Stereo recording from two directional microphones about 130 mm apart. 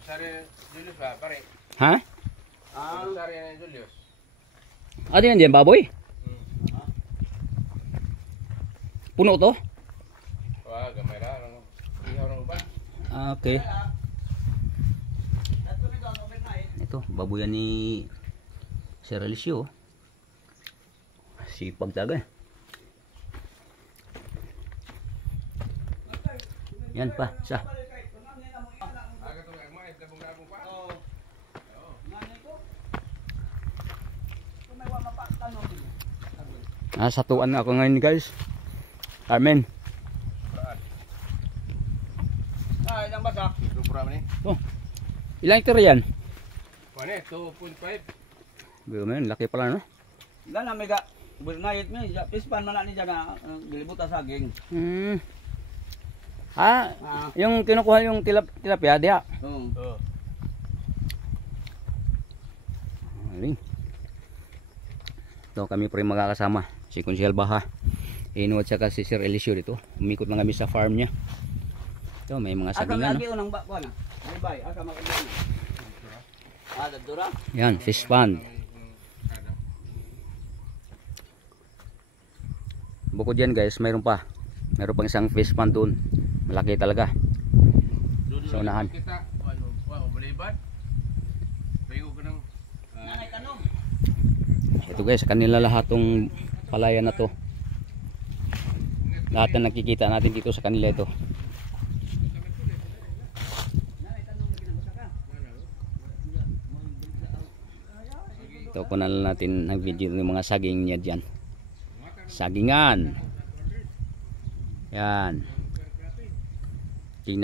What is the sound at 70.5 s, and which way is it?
Speech, 60° right (ahead or behind).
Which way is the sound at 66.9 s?
55° right (ahead or behind).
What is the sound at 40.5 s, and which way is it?
Boat, 10° right (ahead or behind).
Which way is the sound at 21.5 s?
5° right (ahead or behind).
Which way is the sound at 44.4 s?
60° right (ahead or behind).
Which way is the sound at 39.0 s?
25° right (ahead or behind).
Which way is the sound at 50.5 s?
10° left (ahead or behind).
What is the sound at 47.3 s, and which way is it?
Speech, 50° right (ahead or behind).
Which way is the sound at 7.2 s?
15° right (ahead or behind).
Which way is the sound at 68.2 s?
90° right.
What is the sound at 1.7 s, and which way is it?
Speech, 60° right (ahead or behind).